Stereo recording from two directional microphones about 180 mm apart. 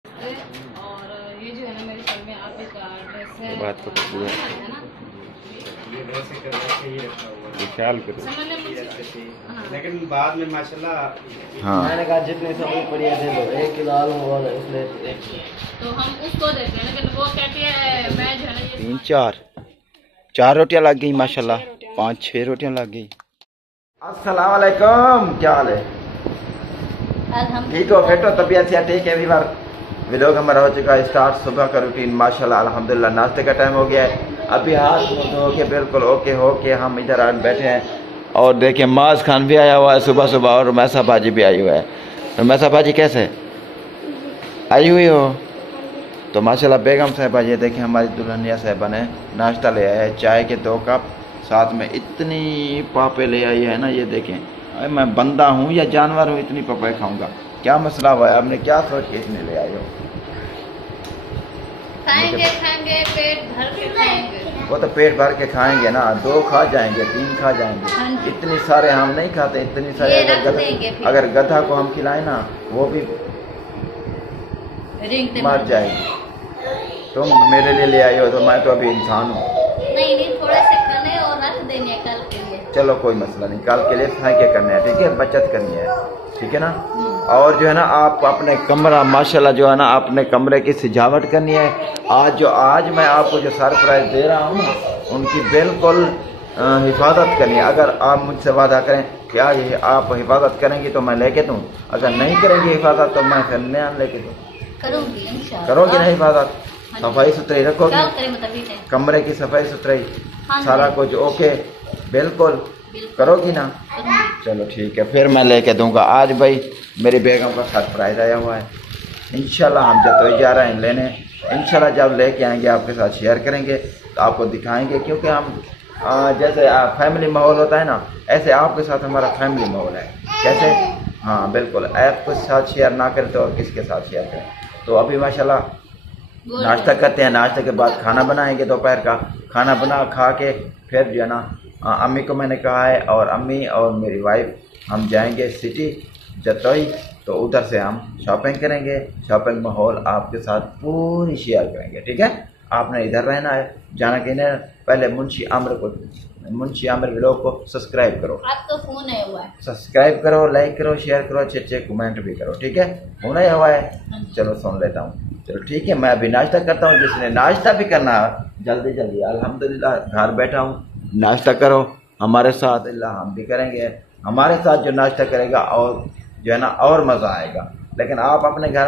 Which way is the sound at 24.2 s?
10° left (ahead or behind).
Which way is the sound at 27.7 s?
10° left (ahead or behind).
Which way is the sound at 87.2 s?
10° left (ahead or behind).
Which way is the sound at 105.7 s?
15° left (ahead or behind).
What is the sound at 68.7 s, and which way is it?
A man's voice, 15° left (ahead or behind).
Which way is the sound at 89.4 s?
Centre (ahead or behind).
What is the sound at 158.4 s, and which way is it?
A woman's voice, 30° left (ahead or behind).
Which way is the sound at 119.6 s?
10° left (ahead or behind).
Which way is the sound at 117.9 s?
10° left (ahead or behind).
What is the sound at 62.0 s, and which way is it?
A woman's voice, 50° left (ahead or behind).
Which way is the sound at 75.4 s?
15° left (ahead or behind).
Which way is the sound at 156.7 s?
15° left (ahead or behind).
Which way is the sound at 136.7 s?
10° left (ahead or behind).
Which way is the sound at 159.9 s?
15° left (ahead or behind).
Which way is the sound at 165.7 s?
15° left (ahead or behind).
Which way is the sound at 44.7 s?
Centre (ahead or behind).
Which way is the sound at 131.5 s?
15° left (ahead or behind).